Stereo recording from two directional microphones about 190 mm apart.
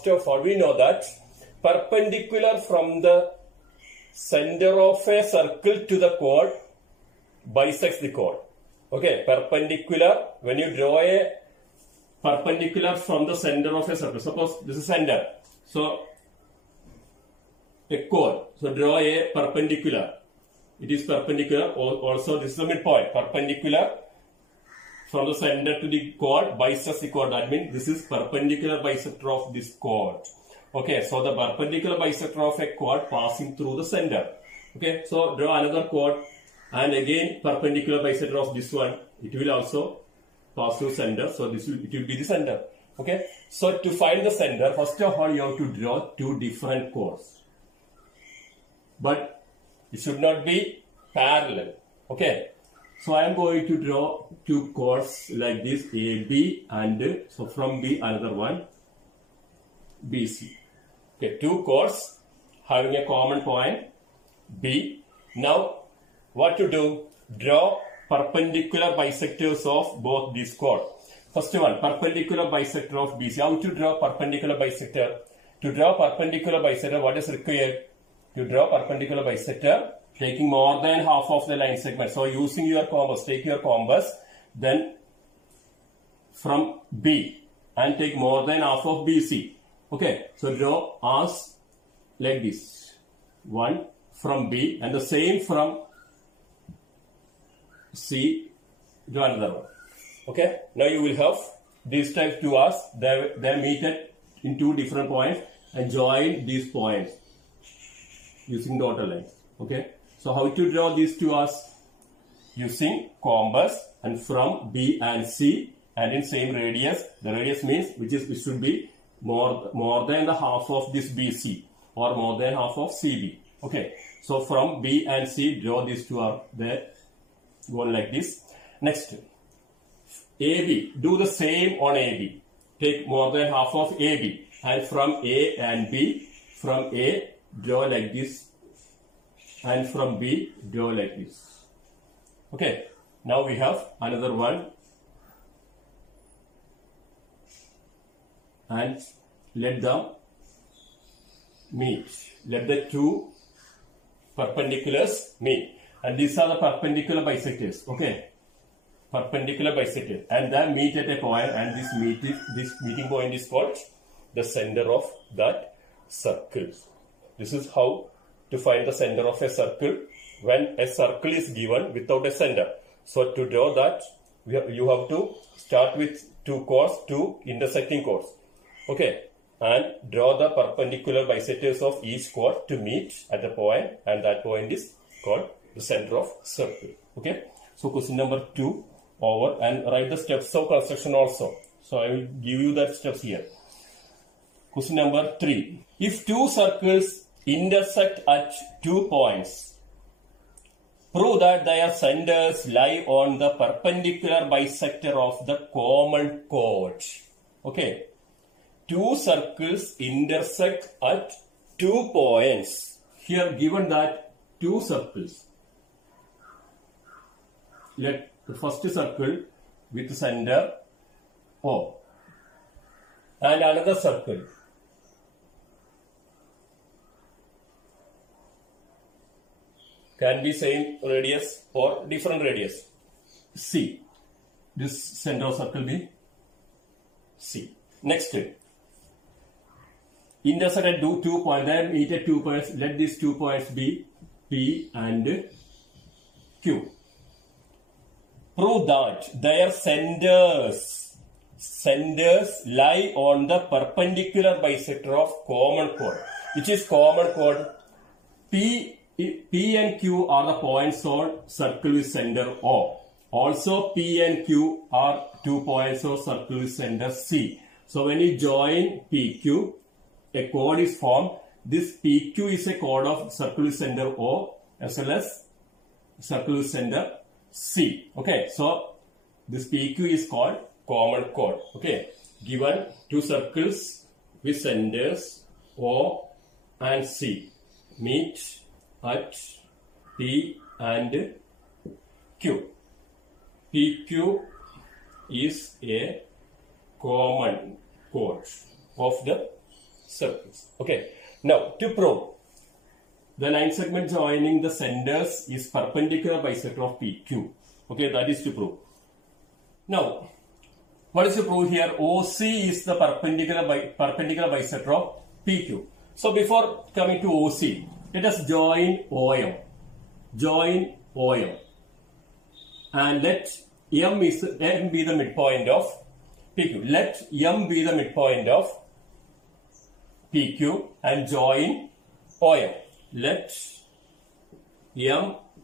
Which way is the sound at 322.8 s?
15° right (ahead or behind).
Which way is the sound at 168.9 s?
35° right (ahead or behind).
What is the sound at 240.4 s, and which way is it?
A man's voice, 25° right (ahead or behind).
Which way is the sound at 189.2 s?
30° right (ahead or behind).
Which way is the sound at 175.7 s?
30° right (ahead or behind).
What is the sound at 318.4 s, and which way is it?
Speech, 20° right (ahead or behind).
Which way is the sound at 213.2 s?
15° right (ahead or behind).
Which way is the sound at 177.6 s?
35° right (ahead or behind).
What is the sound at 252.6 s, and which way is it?
Speech, 35° right (ahead or behind).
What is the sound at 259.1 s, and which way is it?
A man's voice, 15° right (ahead or behind).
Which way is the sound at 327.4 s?
20° right (ahead or behind).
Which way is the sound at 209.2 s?
35° right (ahead or behind).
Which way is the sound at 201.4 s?
35° right (ahead or behind).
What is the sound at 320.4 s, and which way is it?
Speech, 15° right (ahead or behind).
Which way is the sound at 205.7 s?
35° right (ahead or behind).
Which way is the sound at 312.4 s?
20° right (ahead or behind).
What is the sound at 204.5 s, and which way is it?
Speech, centre (ahead or behind).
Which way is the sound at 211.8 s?
35° right (ahead or behind).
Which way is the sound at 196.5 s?
35° right (ahead or behind).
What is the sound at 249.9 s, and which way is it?
Speech, 30° right (ahead or behind).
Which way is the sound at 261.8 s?
15° right (ahead or behind).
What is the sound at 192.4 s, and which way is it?
Speech, 35° right (ahead or behind).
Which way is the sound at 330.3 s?
20° right (ahead or behind).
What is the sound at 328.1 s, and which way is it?
Speech, 35° right (ahead or behind).